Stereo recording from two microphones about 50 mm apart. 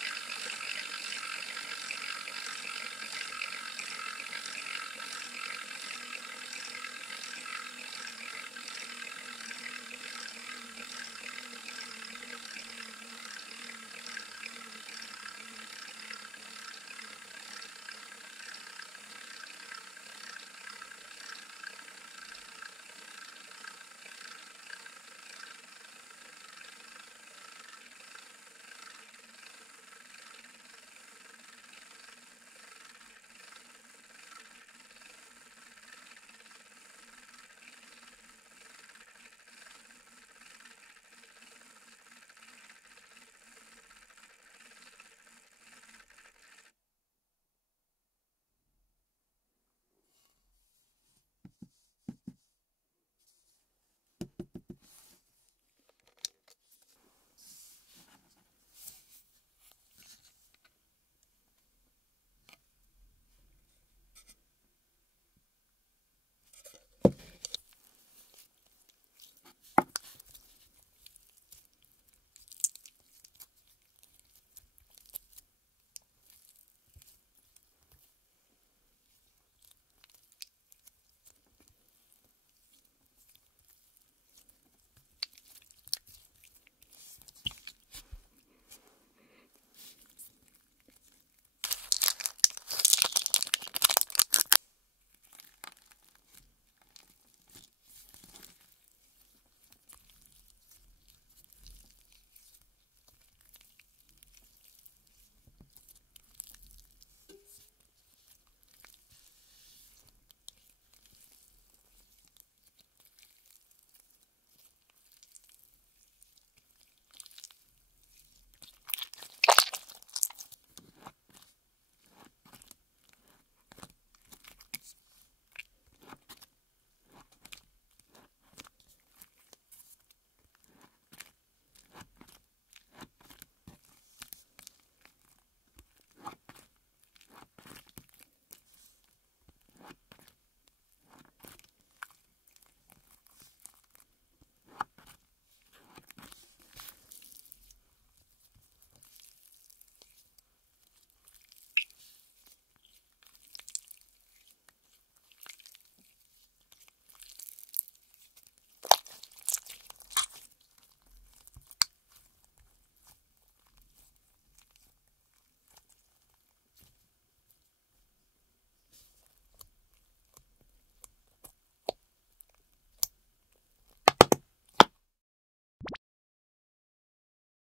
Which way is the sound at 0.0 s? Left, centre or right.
Centre.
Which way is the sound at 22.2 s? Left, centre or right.
Centre.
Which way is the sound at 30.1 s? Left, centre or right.
Centre.